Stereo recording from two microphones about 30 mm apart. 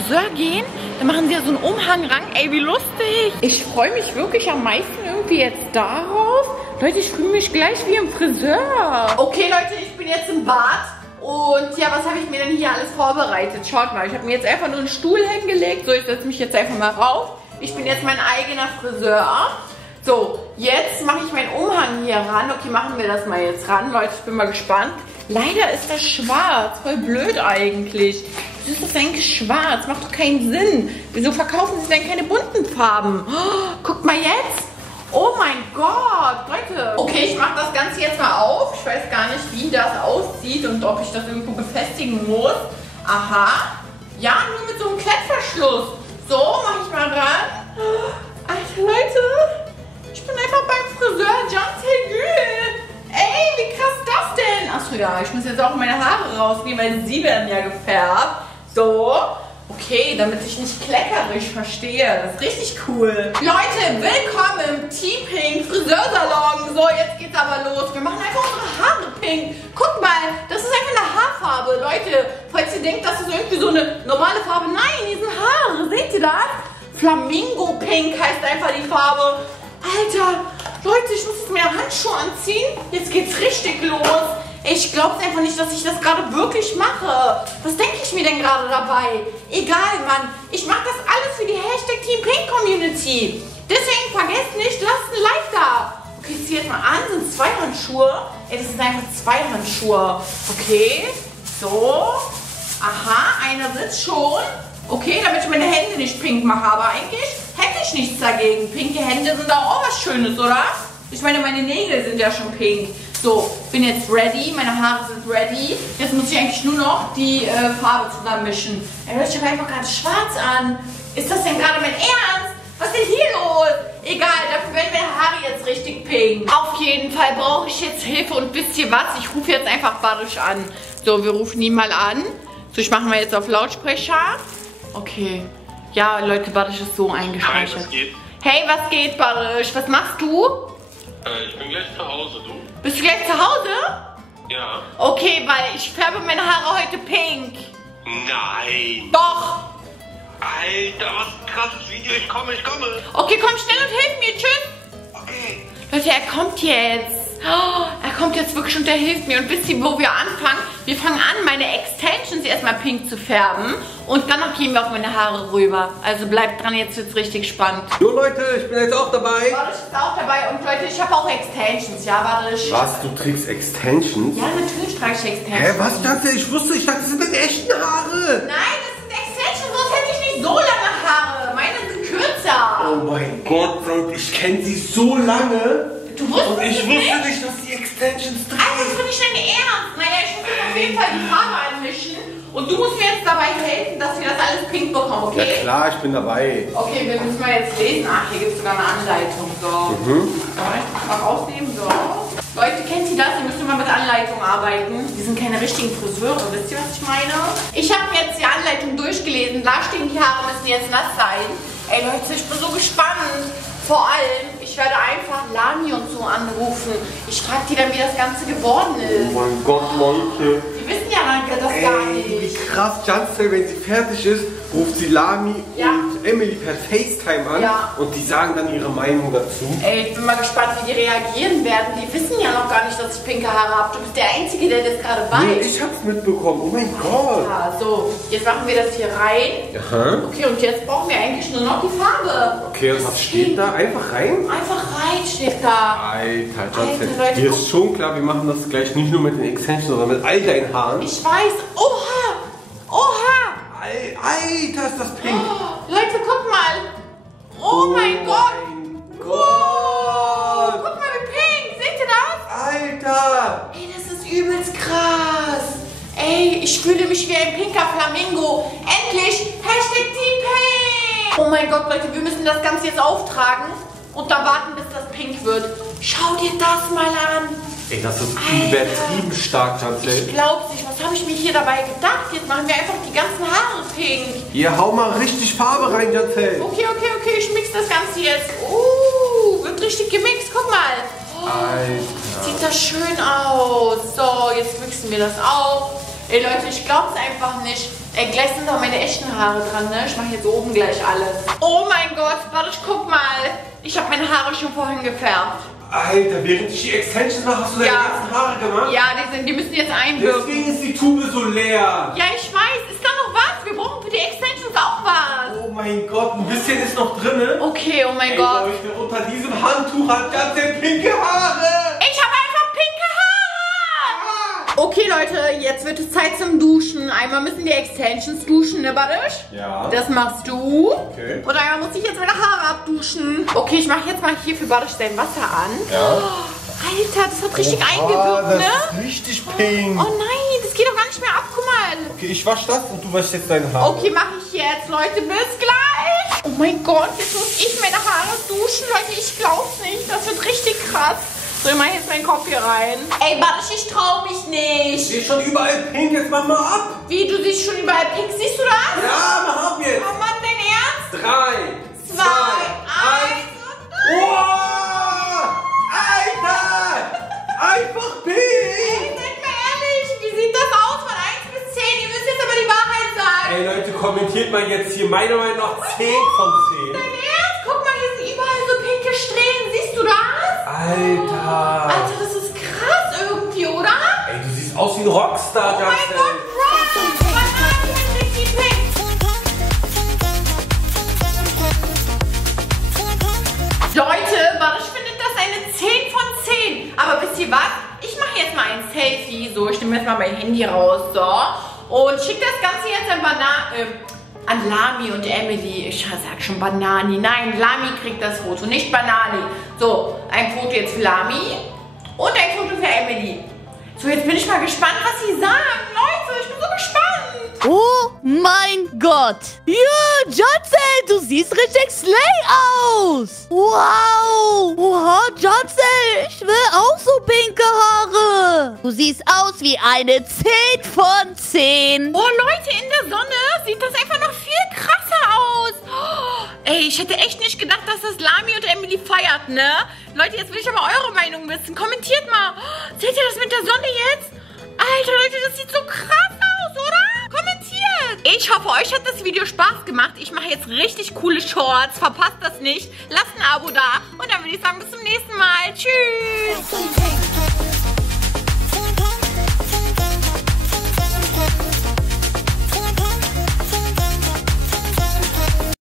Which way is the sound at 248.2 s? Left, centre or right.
Left.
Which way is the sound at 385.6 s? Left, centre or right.
Left.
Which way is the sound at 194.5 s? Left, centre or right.
Centre.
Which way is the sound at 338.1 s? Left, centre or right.
Right.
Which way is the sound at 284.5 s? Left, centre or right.
Left.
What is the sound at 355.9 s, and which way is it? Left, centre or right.
Speech, left.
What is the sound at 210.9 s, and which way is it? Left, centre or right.
A woman's voice, left.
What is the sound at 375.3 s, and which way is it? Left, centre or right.
A man's voice, left.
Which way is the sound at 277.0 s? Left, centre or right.
Left.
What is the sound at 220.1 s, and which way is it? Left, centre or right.
A woman's voice, centre.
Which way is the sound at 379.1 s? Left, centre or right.
Centre.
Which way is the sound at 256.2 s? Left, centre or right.
Centre.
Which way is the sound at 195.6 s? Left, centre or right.
Left.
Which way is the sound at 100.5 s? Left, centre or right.
Right.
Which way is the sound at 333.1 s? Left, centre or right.
Right.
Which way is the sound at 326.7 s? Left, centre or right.
Right.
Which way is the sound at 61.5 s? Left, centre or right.
Centre.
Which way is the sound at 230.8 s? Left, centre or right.
Left.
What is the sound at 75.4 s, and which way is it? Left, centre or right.
A woman's voice, left.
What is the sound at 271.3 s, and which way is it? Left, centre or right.
A woman's voice, centre.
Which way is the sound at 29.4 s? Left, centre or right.
Right.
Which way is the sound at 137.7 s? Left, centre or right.
Left.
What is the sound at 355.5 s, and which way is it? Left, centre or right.
Speech, left.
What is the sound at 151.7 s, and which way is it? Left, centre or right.
Speech, left.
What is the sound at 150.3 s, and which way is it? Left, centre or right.
Speech, left.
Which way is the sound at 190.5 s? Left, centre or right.
Centre.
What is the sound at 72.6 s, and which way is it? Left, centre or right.
A woman's voice, centre.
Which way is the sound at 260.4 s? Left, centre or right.
Left.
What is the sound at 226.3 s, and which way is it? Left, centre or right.
Speech, left.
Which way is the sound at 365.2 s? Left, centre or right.
Left.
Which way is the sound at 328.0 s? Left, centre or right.
Right.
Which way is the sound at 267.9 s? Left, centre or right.
Centre.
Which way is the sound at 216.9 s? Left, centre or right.
Centre.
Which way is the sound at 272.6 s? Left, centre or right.
Left.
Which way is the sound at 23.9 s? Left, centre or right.
Right.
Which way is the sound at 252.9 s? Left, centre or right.
Left.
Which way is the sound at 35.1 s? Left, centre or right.
Right.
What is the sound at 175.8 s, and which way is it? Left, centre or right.
Speech, left.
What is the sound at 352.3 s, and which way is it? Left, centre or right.
Speech, right.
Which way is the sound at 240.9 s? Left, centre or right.
Left.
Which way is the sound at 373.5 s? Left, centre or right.
Left.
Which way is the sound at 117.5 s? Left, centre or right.
Centre.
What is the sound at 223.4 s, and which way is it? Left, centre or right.
Speech, left.